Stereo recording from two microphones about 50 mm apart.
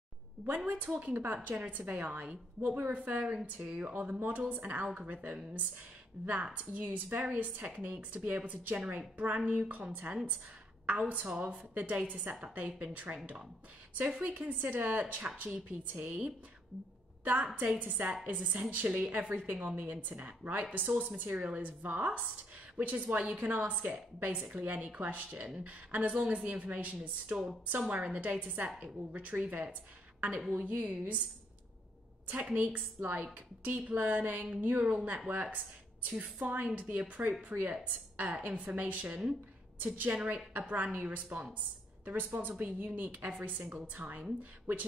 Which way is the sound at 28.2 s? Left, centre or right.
Right.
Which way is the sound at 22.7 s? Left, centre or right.
Right.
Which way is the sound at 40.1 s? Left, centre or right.
Right.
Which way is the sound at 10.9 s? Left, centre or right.
Right.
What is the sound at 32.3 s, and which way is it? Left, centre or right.
A woman's voice, right.